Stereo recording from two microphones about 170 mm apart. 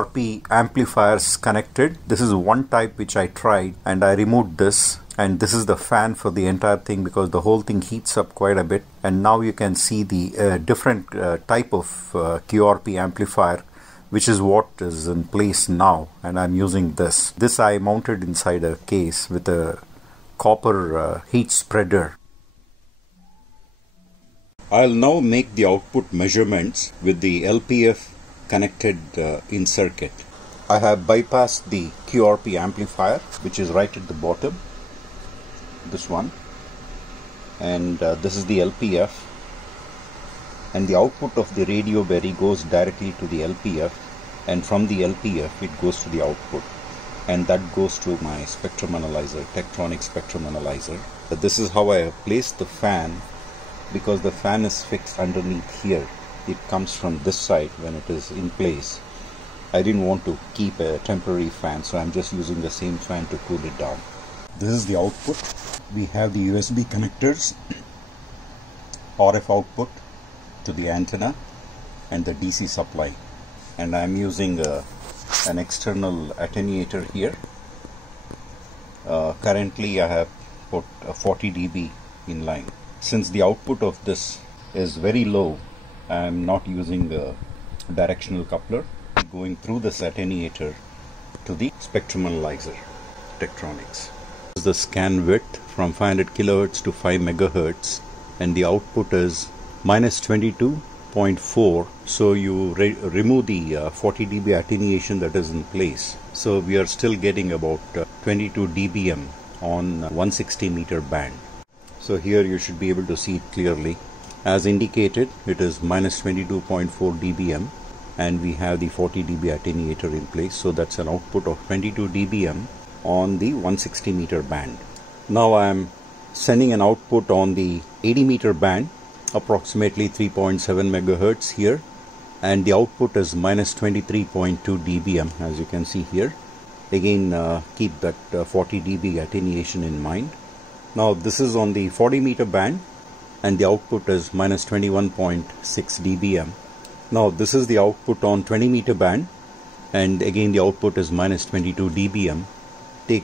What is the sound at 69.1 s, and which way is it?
Speech, 20° left (ahead or behind).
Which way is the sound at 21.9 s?
Centre (ahead or behind).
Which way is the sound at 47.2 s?
5° left (ahead or behind).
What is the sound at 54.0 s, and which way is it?
Speech, 5° right (ahead or behind).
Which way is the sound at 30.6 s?
5° right (ahead or behind).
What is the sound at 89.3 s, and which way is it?
Speech, 5° left (ahead or behind).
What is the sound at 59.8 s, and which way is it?
Speech, centre (ahead or behind).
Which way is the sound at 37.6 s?
Centre (ahead or behind).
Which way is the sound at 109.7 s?
5° right (ahead or behind).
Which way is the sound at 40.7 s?
15° left (ahead or behind).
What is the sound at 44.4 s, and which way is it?
Speech, 5° left (ahead or behind).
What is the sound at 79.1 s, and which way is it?
Speech, 5° left (ahead or behind).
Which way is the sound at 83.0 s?
10° left (ahead or behind).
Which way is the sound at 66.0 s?
25° left (ahead or behind).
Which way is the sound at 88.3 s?
20° right (ahead or behind).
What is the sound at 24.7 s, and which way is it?
Speech, 30° left (ahead or behind).